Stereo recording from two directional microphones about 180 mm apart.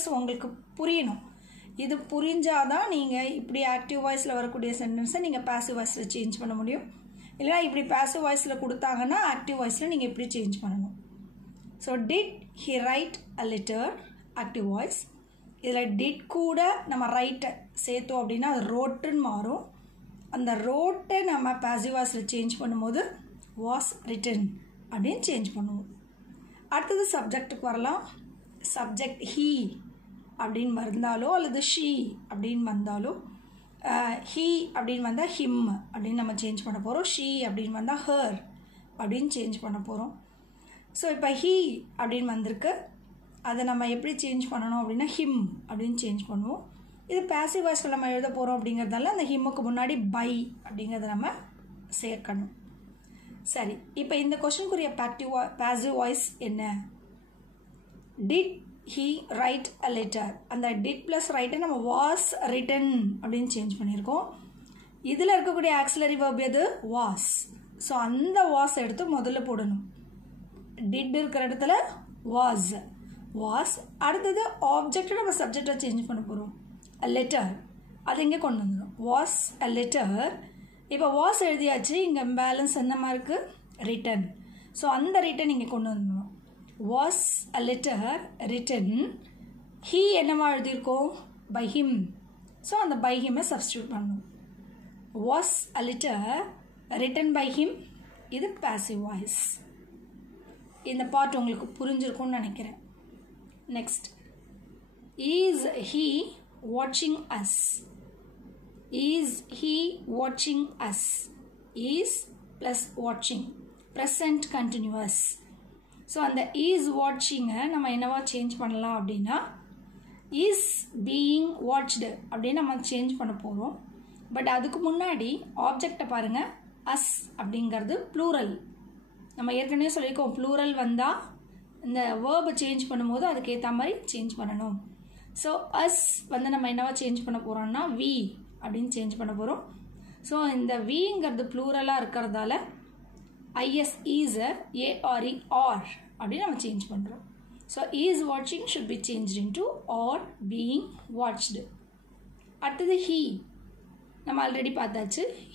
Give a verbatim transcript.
உங்களுக்கு புரியணும். இது புரிஞ்சாதான் நீங்கள் இப்படி ஆக்டிவ் வாய்ஸில் வரக்கூடிய சென்டென்ஸை நீங்கள் பாசிவ் வாய்ஸில் சேஞ்ச் பண்ண முடியும். இல்லைனா இப்படி பாசிவ் வாய்ஸில் கொடுத்தாங்கன்னா ஆக்டிவ் வாய்ஸில் நீங்கள் இப்படி சேஞ்ச் பண்ணணும். So did he right a letter, active voice. இதில் டிட் கூட நம்ம ரைட்டை சேர்த்தோம் அப்படின்னா அது ரோட்டுன்னு மாறும். அந்த ரோட்டை நம்ம பாசிவ் வாய்ஸில் சேஞ்ச் பண்ணும்போது வாஸ் ரிட்டன் அப்படின்னு சேஞ்ச் பண்ணுவோம். அடுத்தது சப்ஜெக்டுக்கு வரலாம். சப்ஜெக்ட் ஹீ அப்படின்னு வந்தாலோ அல்லது ஷீ அப்படின்னு வந்தாலோ, ஹீ அப்படின்னு வந்தால் ஹிம் அப்படின்னு நம்ம சேஞ்ச் பண்ண போகிறோம். ஷீ அப்படின்னு வந்தால் ஹர் அப்படின்னு சேஞ்ச் பண்ண போகிறோம். ஸோ இப்போ ஹீ அப்படின்னு வந்திருக்கு, அதை நம்ம எப்படி சேஞ்ச் பண்ணணும் அப்படின்னா ஹிம் அப்படின்னு சேஞ்ச் பண்ணுவோம். இது பாசிவ் வாய்ஸில் நம்ம எழுத போகிறோம் அப்படிங்கிறதால அந்த ஹிம்முக்கு முன்னாடி பை அப்படிங்கிறத நம்ம சேர்க்கணும். சரி, இப்போ இந்த கொஸ்டினுக்குரிய பாக்டிவ் பாசிவ் வாய்ஸ் என்ன? Did he right a letter. அந்த டிட் ப்ளஸ் ரைட்டை நம்ம வாஸ் ரிட்டன் அப்படின்னு சேஞ்ச் பண்ணியிருக்கோம். இதில் இருக்கக்கூடிய ஆக்சிலரி வெர்ப் எது? வாஸ். ஸோ அந்த வாஸ் எடுத்து முதல்ல போடணும். டிட் இருக்கிற இடத்துல வாஸ் வாஸ். அடுத்தது ஆப்ஜெக்டை நம்ம சப்ஜெக்டை சேஞ்ச் பண்ண போகிறோம். அ லெட்டர், அது இங்கே கொண்டு வந்துடும். Was a letter. இப்போ வாஸ் எழுதியாச்சு, இங்கே பேலன்ஸ் என்னமா இருக்குது? ரிட்டன். ஸோ அந்த ரிட்டன் இங்கே கொண்டு வந்துடணும். Was a letter return. He என்னமா எழுதியிருக்கோம்? By him. ஸோ அந்த பை ஹிம்மை சப்ஸ்டியூட் பண்ணணும். Was a letter written by him. இது பாசிவ் வாய்ஸ். இந்த பார்ட் உங்களுக்கு புரிஞ்சிருக்கும்னு நினைக்கிறேன். நெக்ஸ்ட், இஸ் ஹீ வாட்சிங் அஸ். இஸ் ஹீ வாட்சிங் அஸ். இஸ் ப்ளஸ் வாட்சிங், ப்ரெசன்ட் கண்டினியூவஸ். ஸோ அந்த இஸ் வாட்சிங்கை நம்ம என்னவா சேஞ்ச் பண்ணலாம் அப்படின்னா இஸ் பீயிங் வாட்ச்டு அப்படின்னு நம்ம சேஞ்ச் பண்ண போகிறோம். பட் அதுக்கு முன்னாடி ஆப்ஜெக்டை பாருங்கள். அஸ் அப்படிங்கிறது ப்ளூரல். நம்ம ஏற்கனவே சொல்லியிருக்கோம், ப்ளூரல் வந்தால் இந்த வேர்பை சேஞ்ச் பண்ணும்போது அதுக்கு ஏற்ற மாதிரி சேஞ்ச் பண்ணணும். ஸோ அஸ் வந்து நம்ம என்னவா சேஞ்ச் பண்ண போகிறோம்னா வி அப்படின்னு சேஞ்ச் பண்ண போகிறோம். ஸோ இந்த விங்கிறது ப்ளூரலாக இருக்கிறதால ஐஎஸ் இஸ் ஏஆர்இ ஆர் அப்படின்னு நம்ம சேஞ்ச் பண்ணுறோம். ஸோ இஸ் வாட்சிங் should be change into are being watched. அடுத்தது ஹீ நம்ம ஆல்ரெடி பார்த்தாச்சு.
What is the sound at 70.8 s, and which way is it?
A woman's voice, 30° left (ahead or behind).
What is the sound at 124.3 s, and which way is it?
A woman's voice, 35° left (ahead or behind).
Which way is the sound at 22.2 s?
30° left (ahead or behind).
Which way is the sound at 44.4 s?
30° left (ahead or behind).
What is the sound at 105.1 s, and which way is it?
A woman's voice, 35° left (ahead or behind).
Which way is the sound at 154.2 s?
35° left (ahead or behind).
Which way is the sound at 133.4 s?
30° left (ahead or behind).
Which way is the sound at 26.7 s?
30° left (ahead or behind).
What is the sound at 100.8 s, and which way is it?
A woman's voice, 30° left (ahead or behind).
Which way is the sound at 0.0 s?
30° left (ahead or behind).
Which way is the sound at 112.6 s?
35° left (ahead or behind).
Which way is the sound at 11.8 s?
30° left (ahead or behind).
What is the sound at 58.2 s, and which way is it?
A woman's voice, 35° left (ahead or behind).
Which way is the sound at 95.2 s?
30° left (ahead or behind).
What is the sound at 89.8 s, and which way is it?
A woman's voice, 30° left (ahead or behind).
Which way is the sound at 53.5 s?
30° left (ahead or behind).